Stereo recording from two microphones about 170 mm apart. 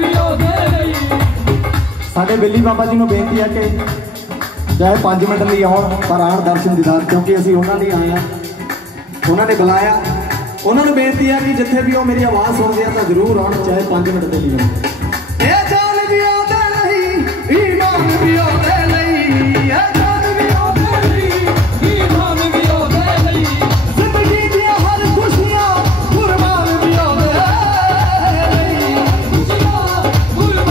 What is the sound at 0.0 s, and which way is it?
Music, 30° right (ahead or behind).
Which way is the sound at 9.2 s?
85° right.